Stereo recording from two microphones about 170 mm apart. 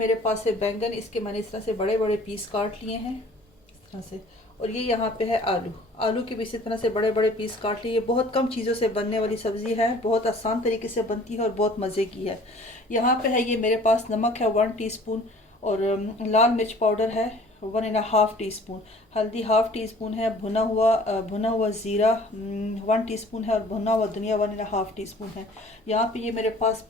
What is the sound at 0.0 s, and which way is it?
A woman's voice, 40° left (ahead or behind).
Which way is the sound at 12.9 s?
50° left (ahead or behind).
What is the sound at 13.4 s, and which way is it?
Speech, 45° left (ahead or behind).